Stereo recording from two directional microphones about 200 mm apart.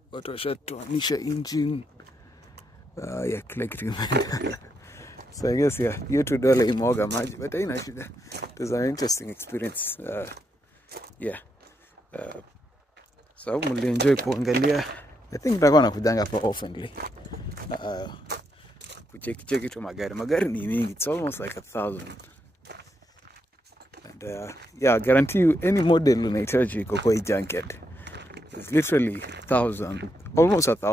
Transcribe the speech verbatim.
Watu washatoanisha engine. Uh, yeah, kila kitu kimeenda. So I guess yeah, hiyo two dollar imoga maji, but haina shida. It was an interesting experience. Uh, yeah. Uh, so I really enjoy kuangalia. I think nitakuwa nakujanga for oftenly. Uh, kucheki cheki tu magari. Magari ni mingi. It's almost like a thousand. And uh, yeah, I guarantee you any model unahitaji iko kwa junkyard. It's literally a thousand, almost a thousand.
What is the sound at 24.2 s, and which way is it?
Speech, 15° left (ahead or behind).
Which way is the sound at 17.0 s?
50° right (ahead or behind).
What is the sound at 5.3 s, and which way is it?
Speech, 15° left (ahead or behind).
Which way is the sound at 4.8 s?
15° left (ahead or behind).